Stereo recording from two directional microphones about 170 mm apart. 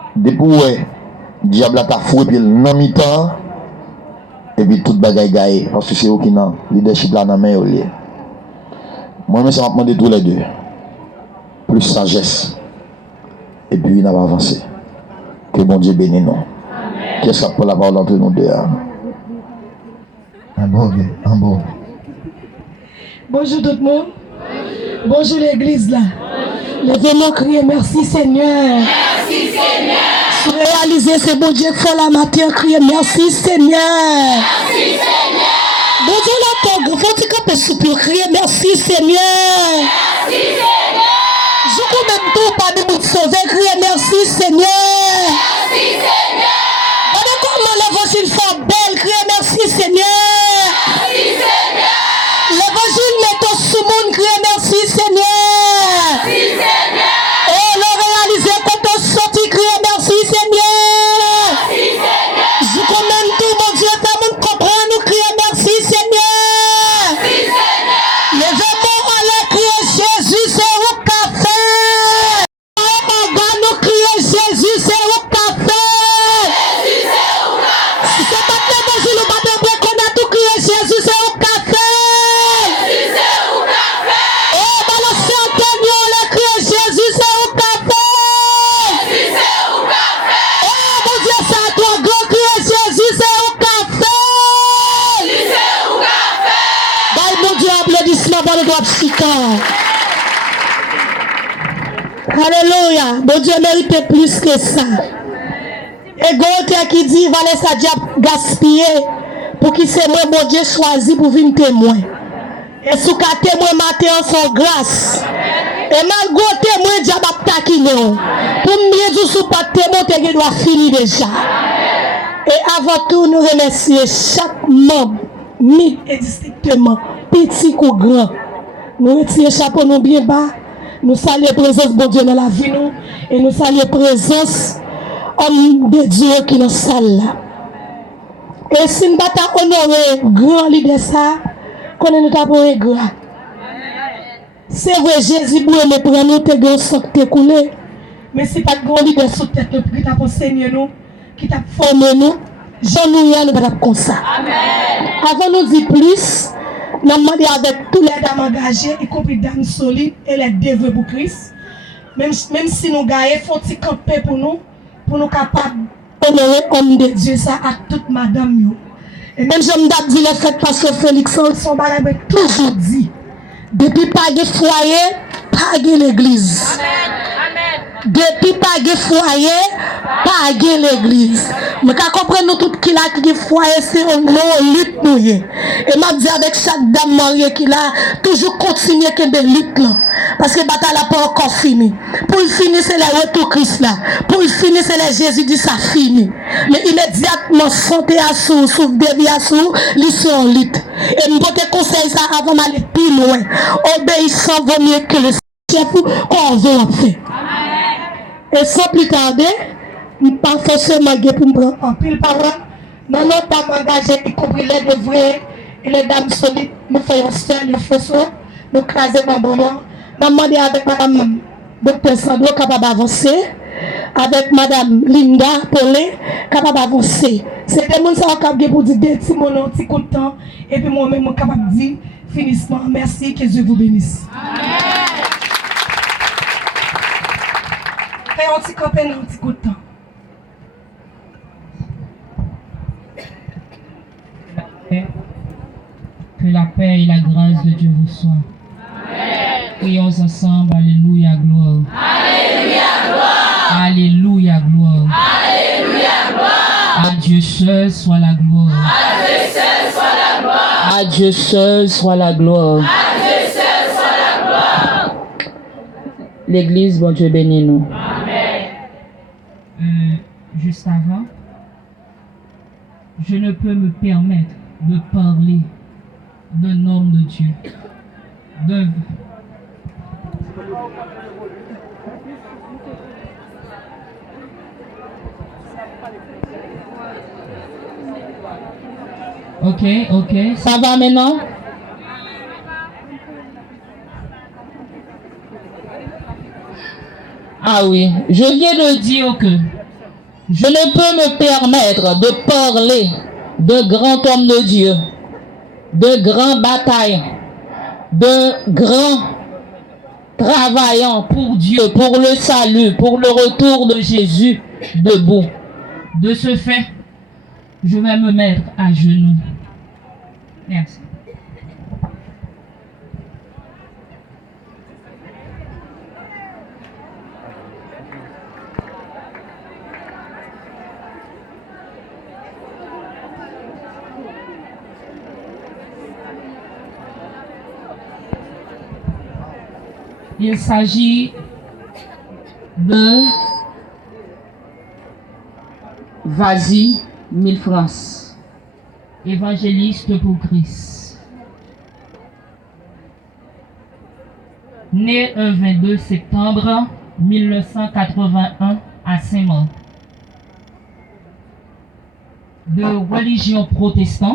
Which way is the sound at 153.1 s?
25° left (ahead or behind).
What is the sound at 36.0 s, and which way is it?
Speech, 35° right (ahead or behind).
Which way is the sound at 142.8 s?
35° left (ahead or behind).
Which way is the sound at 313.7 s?
45° left (ahead or behind).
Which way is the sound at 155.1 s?
35° left (ahead or behind).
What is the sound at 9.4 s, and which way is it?
A man's voice, 20° left (ahead or behind).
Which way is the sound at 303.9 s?
35° left (ahead or behind).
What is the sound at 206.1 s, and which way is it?
A woman's voice, 35° left (ahead or behind).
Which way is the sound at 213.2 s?
35° left (ahead or behind).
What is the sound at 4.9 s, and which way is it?
A man's voice, 30° left (ahead or behind).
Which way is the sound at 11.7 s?
30° left (ahead or behind).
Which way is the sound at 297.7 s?
35° left (ahead or behind).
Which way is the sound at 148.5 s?
20° left (ahead or behind).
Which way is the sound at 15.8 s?
25° left (ahead or behind).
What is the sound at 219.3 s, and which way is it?
A woman's voice, 45° left (ahead or behind).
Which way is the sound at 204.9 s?
5° right (ahead or behind).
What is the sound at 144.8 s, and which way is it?
Speech, 30° left (ahead or behind).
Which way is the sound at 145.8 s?
35° left (ahead or behind).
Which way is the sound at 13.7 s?
25° left (ahead or behind).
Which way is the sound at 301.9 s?
45° left (ahead or behind).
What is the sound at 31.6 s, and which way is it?
Speech, 5° left (ahead or behind).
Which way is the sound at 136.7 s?
40° left (ahead or behind).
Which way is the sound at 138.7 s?
30° left (ahead or behind).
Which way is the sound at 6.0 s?
40° left (ahead or behind).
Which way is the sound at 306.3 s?
40° left (ahead or behind).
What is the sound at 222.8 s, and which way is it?
A woman's voice, 40° left (ahead or behind).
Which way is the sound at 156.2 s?
25° left (ahead or behind).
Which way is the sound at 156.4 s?
40° left (ahead or behind).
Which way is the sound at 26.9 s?
35° left (ahead or behind).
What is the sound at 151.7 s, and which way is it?
A woman's voice, 30° left (ahead or behind).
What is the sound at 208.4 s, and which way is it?
A woman's voice, 35° left (ahead or behind).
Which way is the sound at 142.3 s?
25° left (ahead or behind).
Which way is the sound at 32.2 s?
10° right (ahead or behind).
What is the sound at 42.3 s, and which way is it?
Speech, 20° right (ahead or behind).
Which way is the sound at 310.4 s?
40° left (ahead or behind).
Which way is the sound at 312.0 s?
15° left (ahead or behind).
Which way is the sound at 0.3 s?
40° left (ahead or behind).